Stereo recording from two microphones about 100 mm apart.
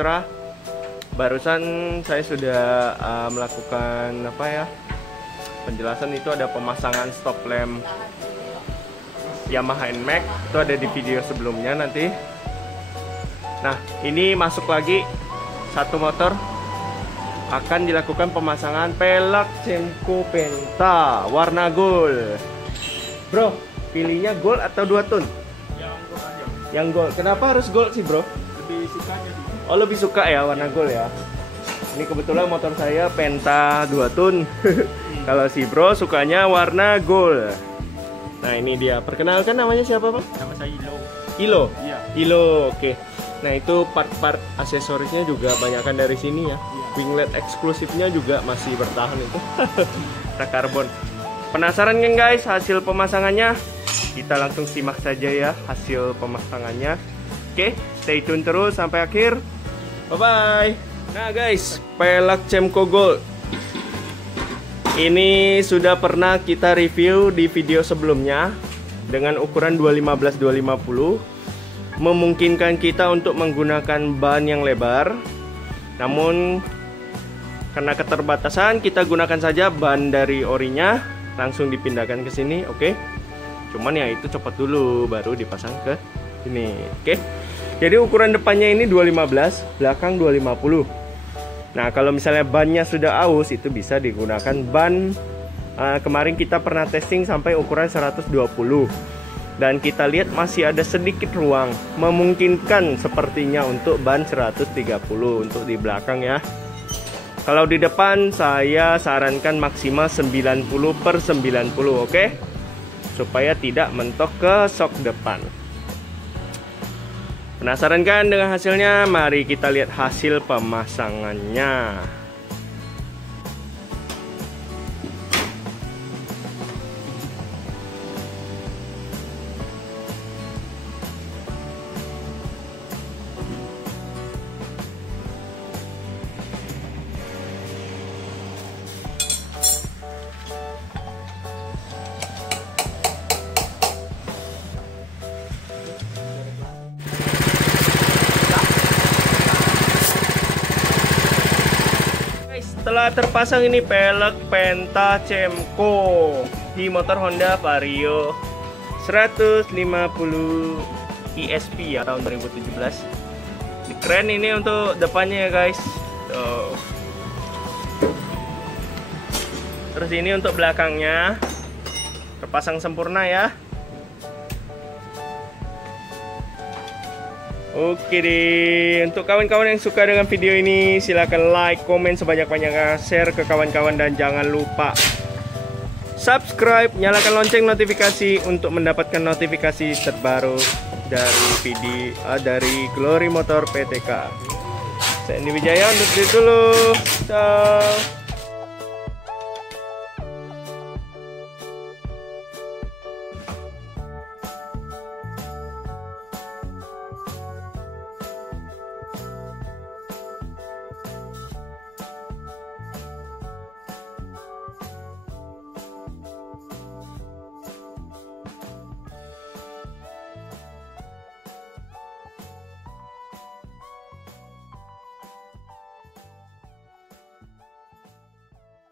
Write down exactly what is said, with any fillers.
Barusan saya sudah uh, melakukan apa ya penjelasan, itu ada pemasangan stop lamp Yamaha N Max, itu ada di video sebelumnya nanti. Nah, ini masuk lagi satu motor, akan dilakukan pemasangan pelek Semco Penta warna gold. Bro, pilihnya gold atau dua tone? Yang gold aja. Yang gold. Kenapa harus gold sih, bro? Lebih suka aja. Oh, lebih suka ya warna gold ya. Ini kebetulan motor saya Penta dua tone. hmm. Kalau si bro sukanya warna gold. Nah, ini dia. Perkenalkan namanya siapa, Pak? Nama saya Ilo. Ilo? Iya. Ilo, oke. Nah, itu part-part aksesorisnya juga banyakkan dari sini ya. Iya. Winglet eksklusifnya juga masih bertahan itu. Nah, karbon. Penasaran kan guys hasil pemasangannya? Kita langsung simak saja ya hasil pemasangannya. Oke, stay tune terus sampai akhir. Bye-bye. Nah guys, pelek Semco Gold ini sudah pernah kita review di video sebelumnya dengan ukuran dua lima belas dua lima puluh, memungkinkan kita untuk menggunakan ban yang lebar. Namun karena keterbatasan kita gunakan saja ban dari orinya, langsung dipindahkan ke sini. Oke. Cuman ya itu cepat dulu baru dipasang ke sini. Oke. Jadi ukuran depannya ini dua lima belas, belakang dua lima puluh. Nah, kalau misalnya bannya sudah aus, itu bisa digunakan ban uh, kemarin kita pernah testing sampai ukuran seratus dua puluh. Dan kita lihat masih ada sedikit ruang, memungkinkan sepertinya untuk ban seratus tiga puluh untuk di belakang ya. Kalau di depan saya sarankan maksimal sembilan puluh per sembilan puluh, oke? Supaya tidak mentok ke sok depan. Penasaran kan dengan hasilnya? Mari kita lihat hasil pemasangannya. Setelah terpasang ini pelek Penta Semco di motor Honda Vario seratus lima puluh E S P ya tahun dua ribu tujuh belas. Keren ini untuk depannya ya guys. Tuh. Terus ini untuk belakangnya terpasang sempurna ya. Oke deh, untuk kawan-kawan yang suka dengan video ini silahkan like, komen sebanyak-banyaknya, share ke kawan-kawan, dan jangan lupa subscribe, nyalakan lonceng notifikasi untuk mendapatkan notifikasi terbaru dari video uh, dari Glory Motor P T K. Saya Andi Wijaya untuk dulu. Ciao.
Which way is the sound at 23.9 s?
30° left (ahead or behind).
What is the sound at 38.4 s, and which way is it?
Speech, 80° left.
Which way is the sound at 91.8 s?
5° left (ahead or behind).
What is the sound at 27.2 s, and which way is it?
Speech, 55° right (ahead or behind).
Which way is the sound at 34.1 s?
15° left (ahead or behind).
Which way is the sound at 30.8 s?
20° left (ahead or behind).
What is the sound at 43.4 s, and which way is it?
Speech, 75° left (ahead or behind).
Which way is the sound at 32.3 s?
10° left (ahead or behind).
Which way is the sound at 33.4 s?
Centre (ahead or behind).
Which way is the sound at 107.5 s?
15° left (ahead or behind).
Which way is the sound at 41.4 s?
90° left.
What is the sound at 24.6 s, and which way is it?
Speech, 15° left (ahead or behind).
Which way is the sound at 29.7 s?
55° right (ahead or behind).